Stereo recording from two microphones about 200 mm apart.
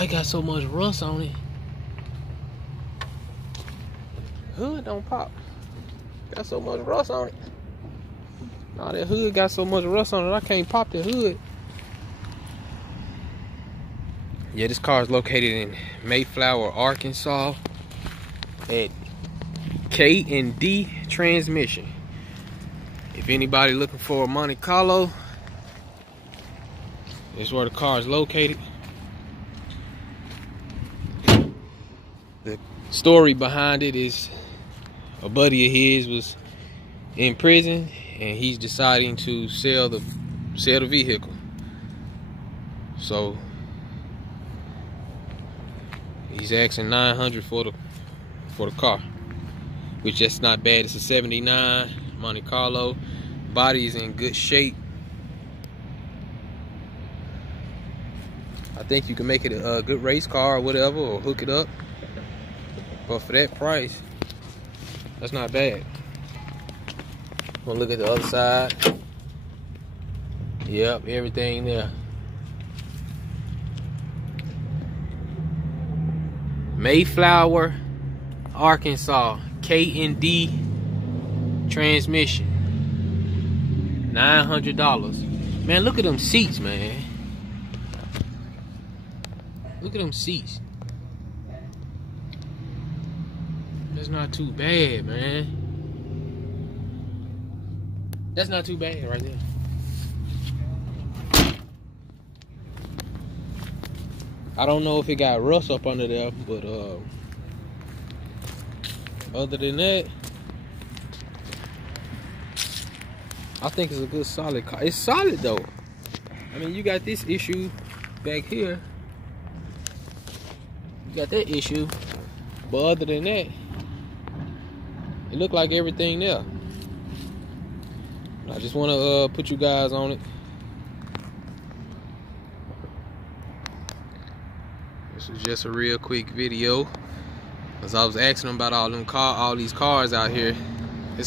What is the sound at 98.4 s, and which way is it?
Speech, 50° left (ahead or behind).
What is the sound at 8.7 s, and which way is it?
Speech, 20° left (ahead or behind).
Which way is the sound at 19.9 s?
10° left (ahead or behind).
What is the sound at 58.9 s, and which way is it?
Speech, 15° left (ahead or behind).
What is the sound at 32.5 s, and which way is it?
Speech, 20° left (ahead or behind).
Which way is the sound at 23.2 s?
10° left (ahead or behind).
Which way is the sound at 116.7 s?
Centre (ahead or behind).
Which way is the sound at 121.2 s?
15° right (ahead or behind).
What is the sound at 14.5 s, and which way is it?
Speech, 5° left (ahead or behind).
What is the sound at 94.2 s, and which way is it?
Speech, 65° left (ahead or behind).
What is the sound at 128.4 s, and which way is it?
Speech, 25° left (ahead or behind).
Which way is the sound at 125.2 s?
25° left (ahead or behind).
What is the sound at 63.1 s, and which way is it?
Speech, 15° left (ahead or behind).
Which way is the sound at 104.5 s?
30° left (ahead or behind).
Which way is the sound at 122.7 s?
35° left (ahead or behind).